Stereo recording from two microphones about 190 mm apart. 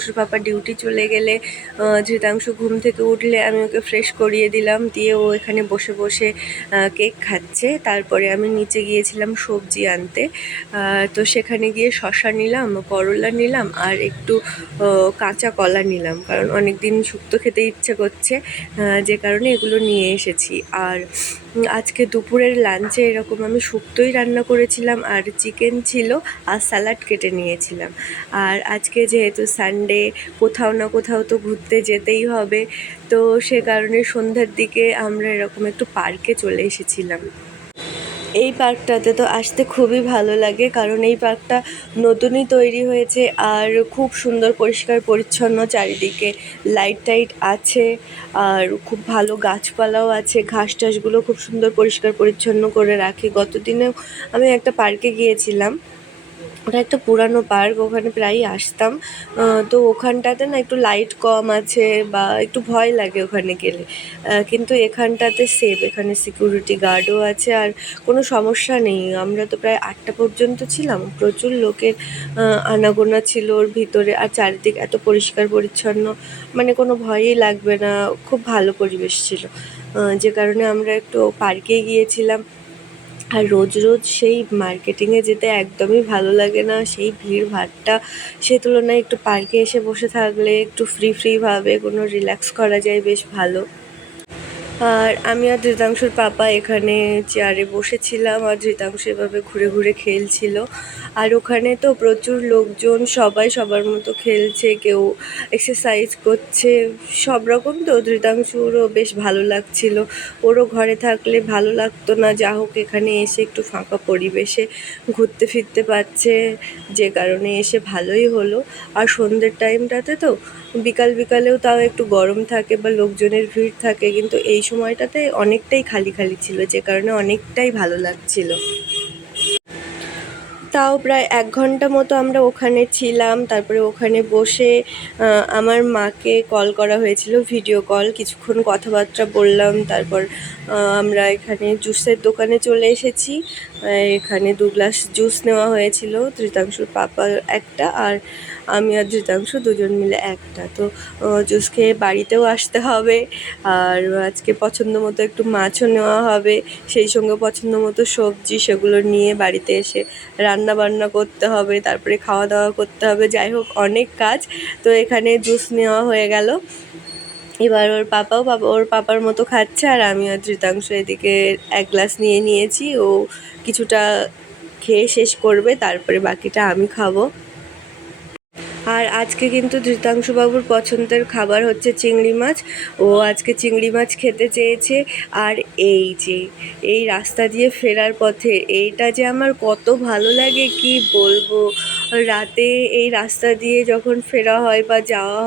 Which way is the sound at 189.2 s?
5° right (ahead or behind).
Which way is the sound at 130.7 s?
5° right (ahead or behind).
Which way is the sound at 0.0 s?
10° right (ahead or behind).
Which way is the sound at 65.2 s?
5° right (ahead or behind).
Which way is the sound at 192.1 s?
5° right (ahead or behind).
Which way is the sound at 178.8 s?
10° right (ahead or behind).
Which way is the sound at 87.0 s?
5° right (ahead or behind).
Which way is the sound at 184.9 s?
10° right (ahead or behind).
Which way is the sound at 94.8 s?
5° right (ahead or behind).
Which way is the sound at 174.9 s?
30° left (ahead or behind).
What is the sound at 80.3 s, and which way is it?
Speech, 10° right (ahead or behind).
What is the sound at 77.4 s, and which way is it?
Speech, 10° right (ahead or behind).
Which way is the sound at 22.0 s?
5° right (ahead or behind).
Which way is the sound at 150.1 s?
5° right (ahead or behind).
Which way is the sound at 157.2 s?
5° left (ahead or behind).